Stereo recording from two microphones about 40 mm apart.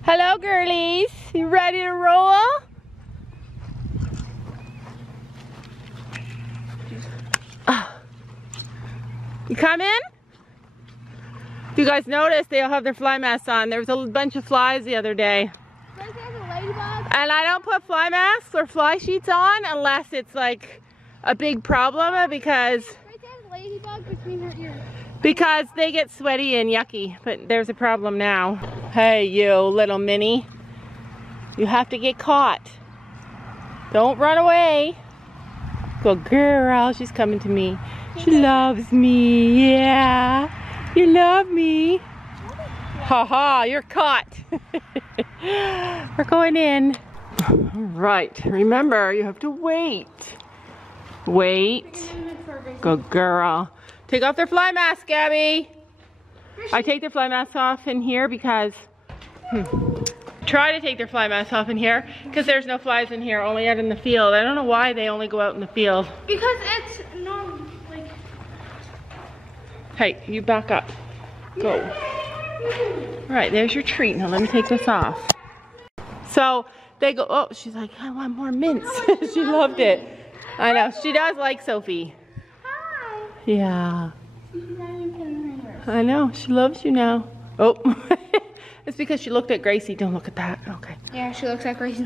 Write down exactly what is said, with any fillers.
Hello girlies, you ready to roll? Oh. You coming? If you guys noticed, they all have their fly masks on. There was a bunch of flies the other day. And I don't put fly masks or fly sheets on unless it's like a big problem because because they get sweaty and yucky. But there's a problem now. Hey, you little Minnie. You have to get caught. Don't run away. Good girl. She's coming to me. She loves me. Yeah. You love me. Ha ha, you're caught. We're going in. All right. Remember, you have to wait. Wait. Good girl. Take off their fly mask, Gabby. I take their fly masks off in here because hmm, try to take their fly masks off in here because there's no flies in here, only out in the field. I don't know why they only go out in the field. Because it's no like. Hey, you back up. Go. All right, there's your treat. Now let me take this off. So they go. Oh, she's like, I want more mints. She loved it. I know she does like Sophie. Hi. Yeah. I know, she loves you now. Oh, it's because she looked at Gracie. Don't look at that. Okay. Yeah, she looks at Gracie.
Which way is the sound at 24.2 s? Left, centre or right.
Left.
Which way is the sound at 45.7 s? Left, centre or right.
Centre.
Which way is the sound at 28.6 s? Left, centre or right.
Left.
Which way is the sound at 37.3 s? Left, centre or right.
Centre.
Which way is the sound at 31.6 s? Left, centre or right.
Centre.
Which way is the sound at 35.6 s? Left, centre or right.
Left.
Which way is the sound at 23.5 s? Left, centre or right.
Left.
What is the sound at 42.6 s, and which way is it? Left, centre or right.
Speech, centre.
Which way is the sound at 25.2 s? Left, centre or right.
Left.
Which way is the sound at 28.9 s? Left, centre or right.
Centre.